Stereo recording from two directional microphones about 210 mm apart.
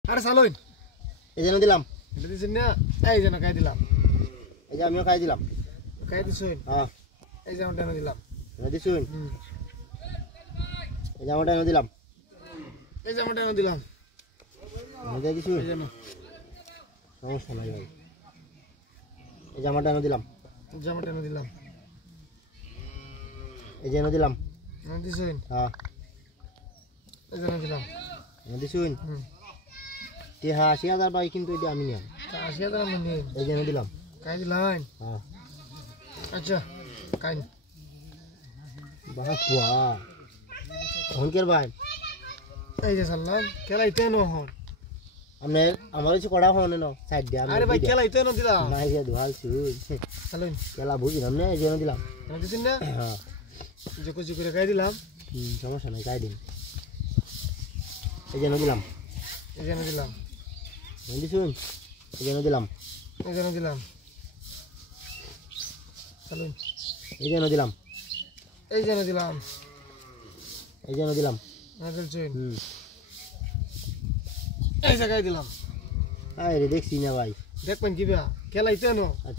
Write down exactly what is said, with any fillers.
আরে চালুন এই যেন দিলাম এটা দিছেন না এই যেন খাই দিলাম এই যে আমিও খাই দিলাম খাই দিছুন হ্যাঁ এই যে আমটা দিলাম এটা দিছুন হুম এই যে আমটা দিলাম এই যে আমটা দিলাম মজা কিছু এই যেন সমস্যা নাই ভাই এই জামাটা এনে দিলাম জামাটা এনে দিলাম এই যে এনে দিলাম এনে দিছুন হ্যাঁ এই যে এনে দিলাম এনে দিছুন হুম তে আশি হাজার ভাই কিন্তু এটা আমি নিলাম আশি হাজার আমি নিই এই যে এনে দিলাম কাই দিলাম হ্যাঁ আচ্ছা কাই বাবা হনকের ভাই এই যে সাল্লাম খেলাইতে ন হন আমনে আমার কিছু কড়া হন না সাইড দে আরে ভাই খেলাইতে ন দিলাম নাই যে দুহাল শুই চলুন খেলা বুঝিলাম না এই যে দিলাম দিছেন না হ্যাঁ যে কিছু করে খাই দিলাম হুম সমস্যা নাই খাই দিন এই যে দিলাম এই যে দিলাম দিছুন এই যে দিলাম এই যে দিলাম চলুন এই যে দিলাম এই যে দিলাম এই যে দিলাম চলছুন হুম এই জায়গায় দিলাম আরে দেখছি না ভাই দেখবেন কি বা খেলাইতে ন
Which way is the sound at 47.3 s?
60° left (ahead or behind).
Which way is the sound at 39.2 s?
50° left (ahead or behind).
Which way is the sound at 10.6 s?
60° left (ahead or behind).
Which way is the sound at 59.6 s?
45° left (ahead or behind).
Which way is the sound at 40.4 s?
50° left (ahead or behind).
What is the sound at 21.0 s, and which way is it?
Speech, 45° left (ahead or behind).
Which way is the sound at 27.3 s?
60° left (ahead or behind).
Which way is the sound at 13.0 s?
65° left (ahead or behind).